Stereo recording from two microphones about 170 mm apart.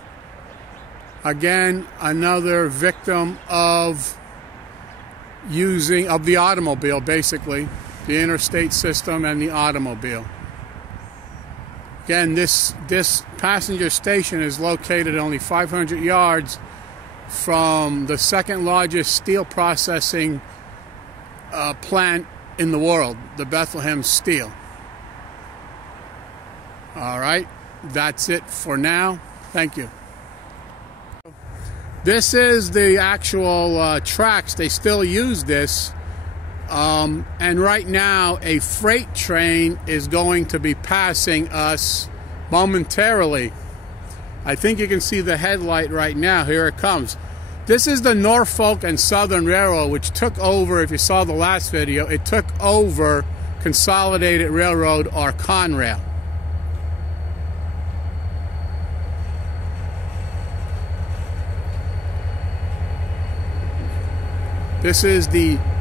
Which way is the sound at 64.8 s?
15° left (ahead or behind).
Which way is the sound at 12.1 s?
15° right (ahead or behind).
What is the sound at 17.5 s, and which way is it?
Speech, 15° right (ahead or behind).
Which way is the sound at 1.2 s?
20° right (ahead or behind).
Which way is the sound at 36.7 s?
25° left (ahead or behind).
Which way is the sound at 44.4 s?
15° left (ahead or behind).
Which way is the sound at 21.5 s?
15° right (ahead or behind).